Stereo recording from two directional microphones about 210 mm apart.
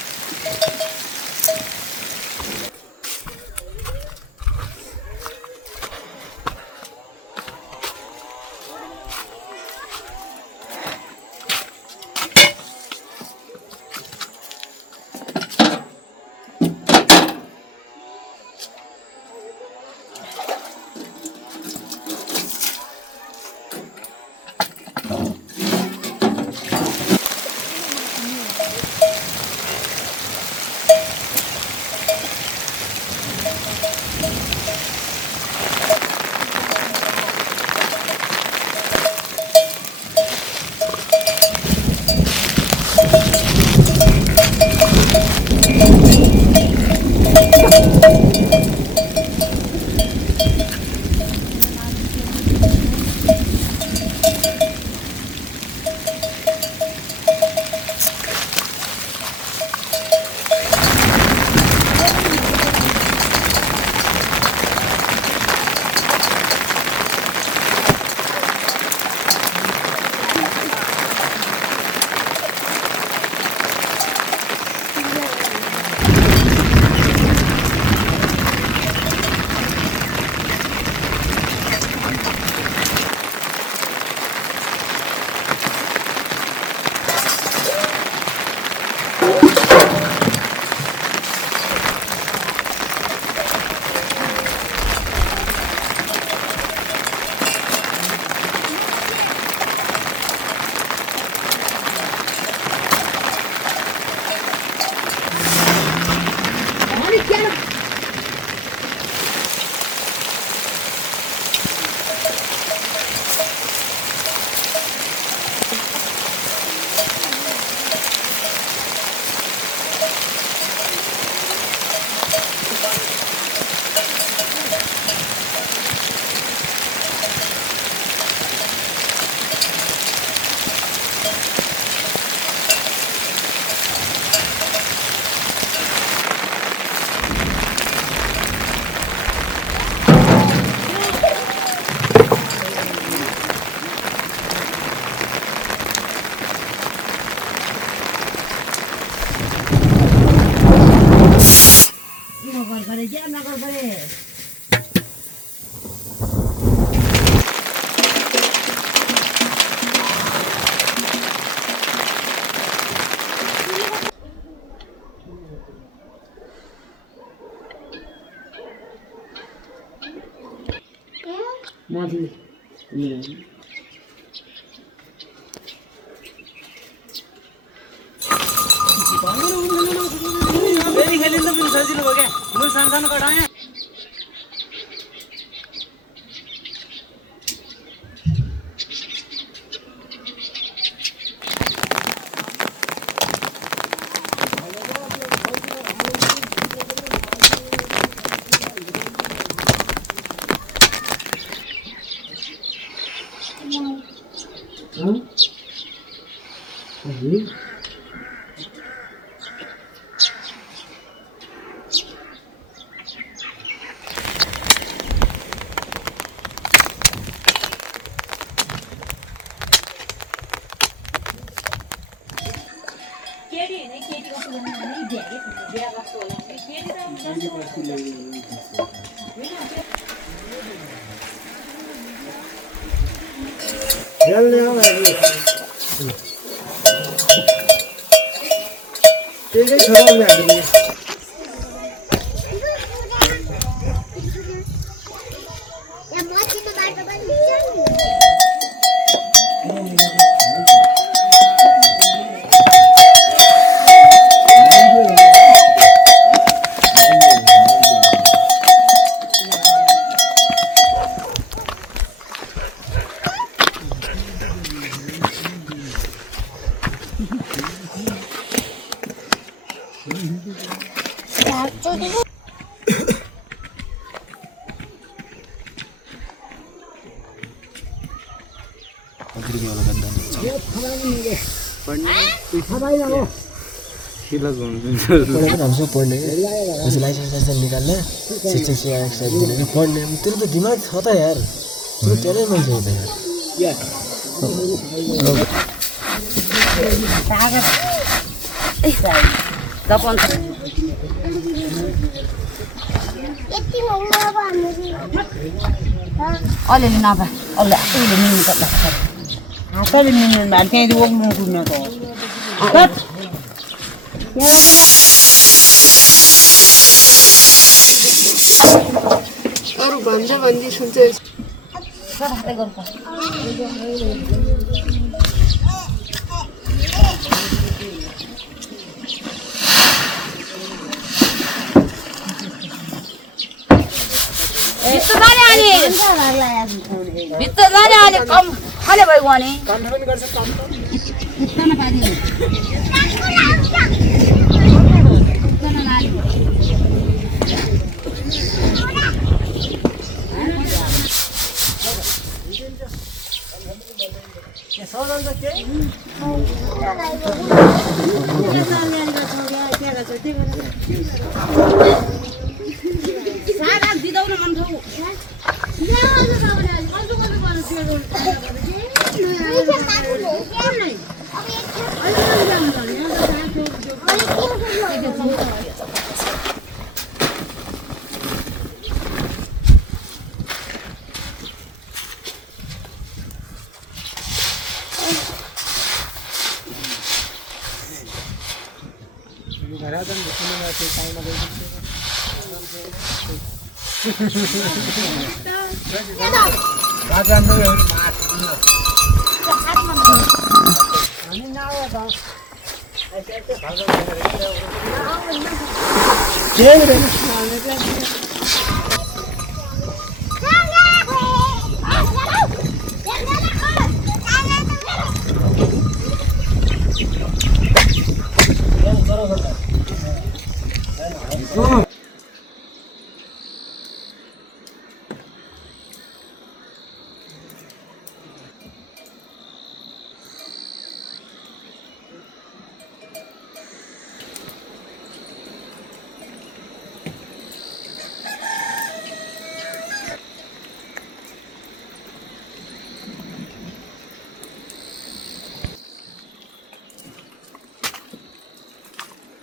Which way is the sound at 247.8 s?
Centre (ahead or behind).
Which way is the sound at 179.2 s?
20° left (ahead or behind).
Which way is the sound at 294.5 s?
Centre (ahead or behind).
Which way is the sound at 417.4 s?
Centre (ahead or behind).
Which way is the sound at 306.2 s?
Centre (ahead or behind).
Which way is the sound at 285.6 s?
20° left (ahead or behind).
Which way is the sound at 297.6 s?
Centre (ahead or behind).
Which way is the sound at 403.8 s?
Centre (ahead or behind).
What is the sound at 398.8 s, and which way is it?
Sheep, centre (ahead or behind).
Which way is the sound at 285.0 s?
5° right (ahead or behind).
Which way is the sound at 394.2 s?
50° right (ahead or behind).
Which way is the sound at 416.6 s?
Centre (ahead or behind).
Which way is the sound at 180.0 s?
20° left (ahead or behind).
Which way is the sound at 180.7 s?
20° left (ahead or behind).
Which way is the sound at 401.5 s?
10° right (ahead or behind).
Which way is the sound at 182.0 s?
30° left (ahead or behind).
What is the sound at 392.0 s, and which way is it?
Snake, centre (ahead or behind).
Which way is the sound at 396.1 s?
5° left (ahead or behind).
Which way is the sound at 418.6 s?
Centre (ahead or behind).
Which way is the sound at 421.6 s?
Centre (ahead or behind).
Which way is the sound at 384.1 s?
Centre (ahead or behind).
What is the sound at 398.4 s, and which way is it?
Speech, 25° left (ahead or behind).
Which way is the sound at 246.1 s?
60° left (ahead or behind).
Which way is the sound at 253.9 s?
5° left (ahead or behind).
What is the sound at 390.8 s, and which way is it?
Speech, centre (ahead or behind).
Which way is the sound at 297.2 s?
25° left (ahead or behind).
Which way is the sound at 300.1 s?
5° left (ahead or behind).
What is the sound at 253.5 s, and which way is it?
Cowbell, 15° left (ahead or behind).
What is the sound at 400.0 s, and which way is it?
Speech, 10° right (ahead or behind).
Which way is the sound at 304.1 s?
Centre (ahead or behind).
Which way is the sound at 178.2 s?
5° right (ahead or behind).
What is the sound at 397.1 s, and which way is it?
Speech, 25° left (ahead or behind).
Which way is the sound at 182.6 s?
30° left (ahead or behind).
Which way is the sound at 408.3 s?
Centre (ahead or behind).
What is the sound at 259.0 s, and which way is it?
Cowbell, 5° left (ahead or behind).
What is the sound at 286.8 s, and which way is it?
Speech, 20° left (ahead or behind).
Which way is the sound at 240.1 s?
25° left (ahead or behind).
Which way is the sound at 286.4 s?
Centre (ahead or behind).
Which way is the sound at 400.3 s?
5° left (ahead or behind).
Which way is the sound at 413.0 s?
Centre (ahead or behind).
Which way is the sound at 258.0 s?
5° left (ahead or behind).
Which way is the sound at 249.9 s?
5° left (ahead or behind).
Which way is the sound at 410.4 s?
Centre (ahead or behind).